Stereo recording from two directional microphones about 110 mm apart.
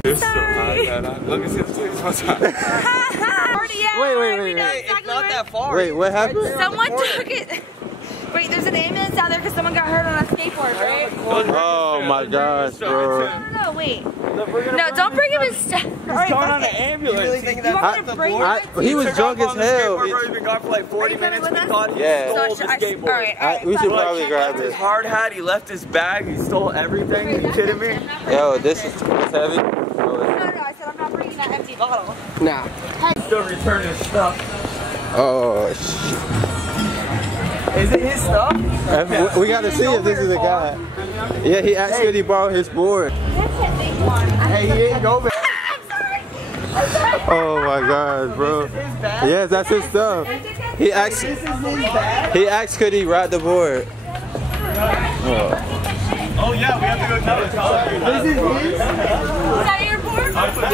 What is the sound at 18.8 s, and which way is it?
Speech, 5° right (ahead or behind).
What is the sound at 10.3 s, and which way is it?
Speech, 50° right (ahead or behind).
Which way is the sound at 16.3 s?
35° right (ahead or behind).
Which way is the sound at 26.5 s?
30° right (ahead or behind).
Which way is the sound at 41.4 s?
10° right (ahead or behind).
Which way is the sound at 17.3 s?
30° left (ahead or behind).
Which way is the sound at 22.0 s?
5° left (ahead or behind).